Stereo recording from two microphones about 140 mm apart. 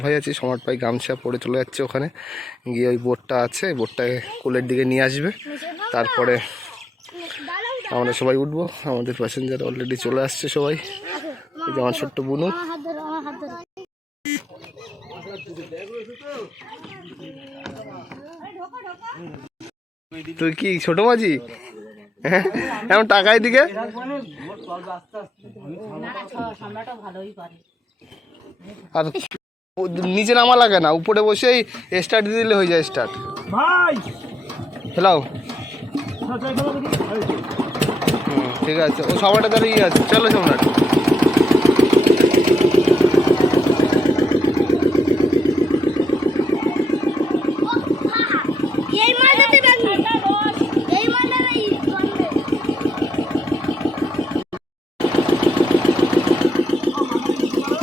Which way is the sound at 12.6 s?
20° right (ahead or behind).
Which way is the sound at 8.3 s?
20° right (ahead or behind).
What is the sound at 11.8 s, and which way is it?
Speech, 5° right (ahead or behind).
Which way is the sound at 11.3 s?
20° right (ahead or behind).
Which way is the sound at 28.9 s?
5° left (ahead or behind).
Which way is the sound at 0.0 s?
Centre (ahead or behind).